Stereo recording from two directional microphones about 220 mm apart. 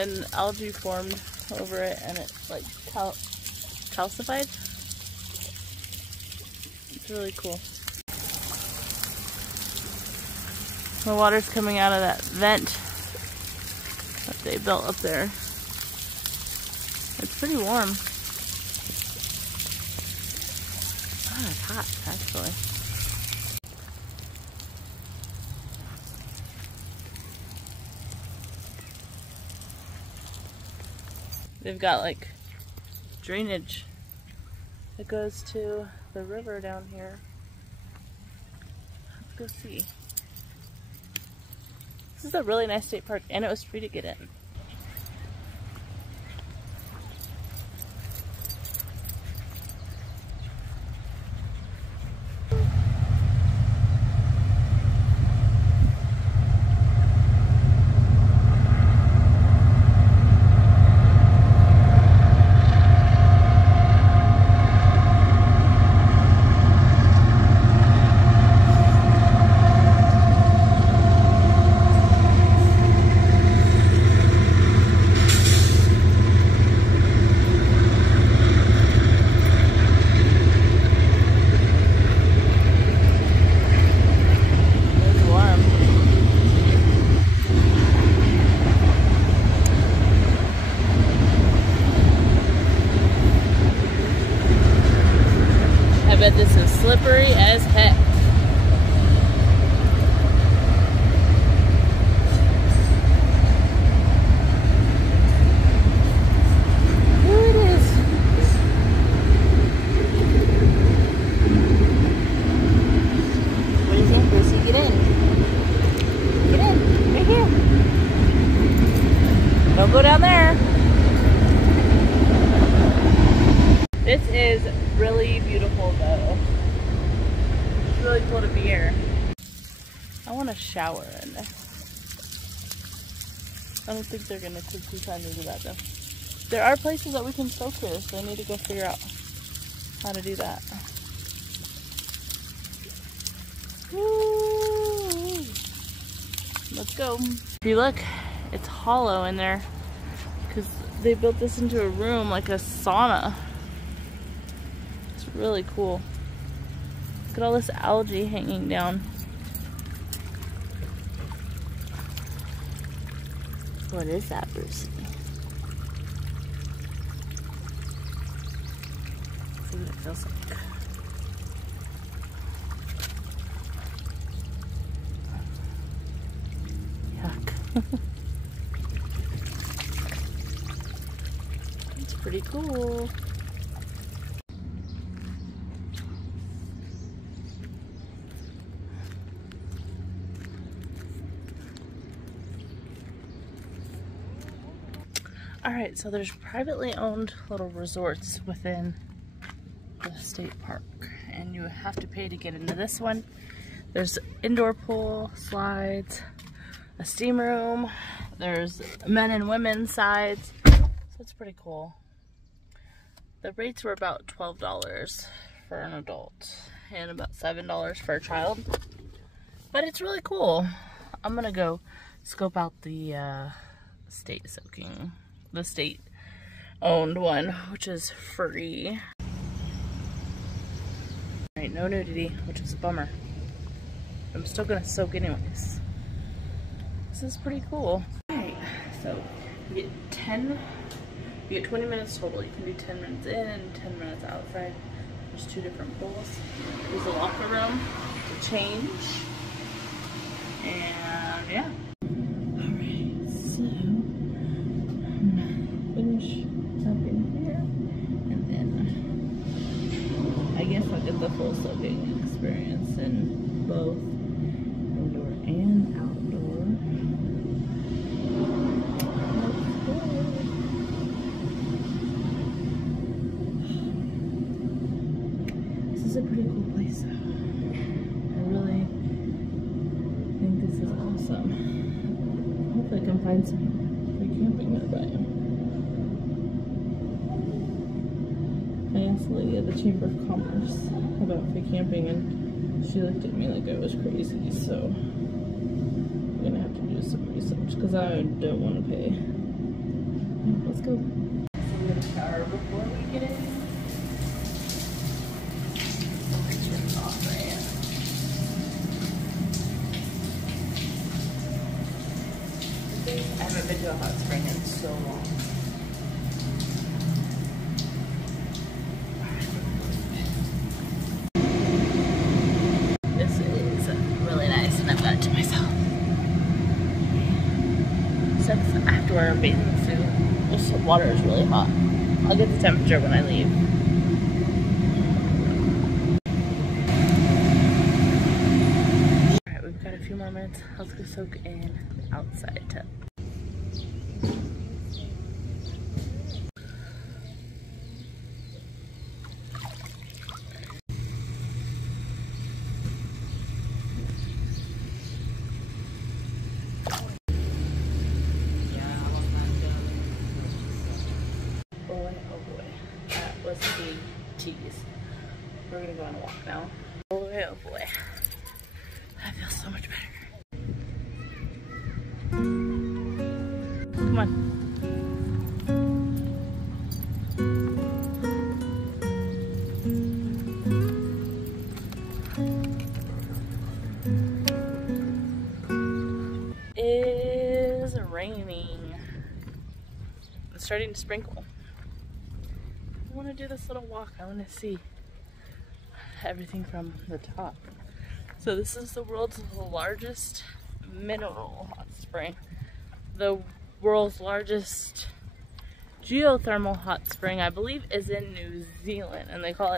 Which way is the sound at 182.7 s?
20° left (ahead or behind).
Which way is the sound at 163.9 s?
Centre (ahead or behind).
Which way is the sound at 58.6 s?
10° left (ahead or behind).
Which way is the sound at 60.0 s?
10° left (ahead or behind).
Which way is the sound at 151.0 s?
5° right (ahead or behind).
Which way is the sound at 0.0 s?
Centre (ahead or behind).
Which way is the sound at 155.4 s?
5° right (ahead or behind).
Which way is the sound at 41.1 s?
20° right (ahead or behind).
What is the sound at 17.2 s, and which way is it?
Speech, 10° right (ahead or behind).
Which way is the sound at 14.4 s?
5° right (ahead or behind).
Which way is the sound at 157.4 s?
5° right (ahead or behind).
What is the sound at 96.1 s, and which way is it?
Vehicle, 20° right (ahead or behind).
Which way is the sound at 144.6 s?
20° right (ahead or behind).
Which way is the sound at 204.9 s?
10° right (ahead or behind).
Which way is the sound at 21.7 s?
10° right (ahead or behind).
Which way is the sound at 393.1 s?
5° right (ahead or behind).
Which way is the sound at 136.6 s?
5° right (ahead or behind).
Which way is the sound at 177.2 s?
10° right (ahead or behind).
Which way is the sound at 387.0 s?
Centre (ahead or behind).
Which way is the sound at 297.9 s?
5° right (ahead or behind).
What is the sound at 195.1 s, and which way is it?
Speech, centre (ahead or behind).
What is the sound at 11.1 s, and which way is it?
Speech, 10° right (ahead or behind).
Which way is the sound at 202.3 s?
10° right (ahead or behind).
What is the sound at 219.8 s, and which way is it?
Speech, 5° right (ahead or behind).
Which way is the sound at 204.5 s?
Centre (ahead or behind).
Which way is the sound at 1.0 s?
10° right (ahead or behind).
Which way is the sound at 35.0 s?
Centre (ahead or behind).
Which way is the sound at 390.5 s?
Centre (ahead or behind).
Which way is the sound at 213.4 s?
5° right (ahead or behind).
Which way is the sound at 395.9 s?
Centre (ahead or behind).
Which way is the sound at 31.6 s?
Centre (ahead or behind).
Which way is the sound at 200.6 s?
10° right (ahead or behind).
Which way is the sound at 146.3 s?
25° right (ahead or behind).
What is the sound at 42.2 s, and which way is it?
Speech, 10° right (ahead or behind).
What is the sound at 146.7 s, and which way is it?
Speech, 5° right (ahead or behind).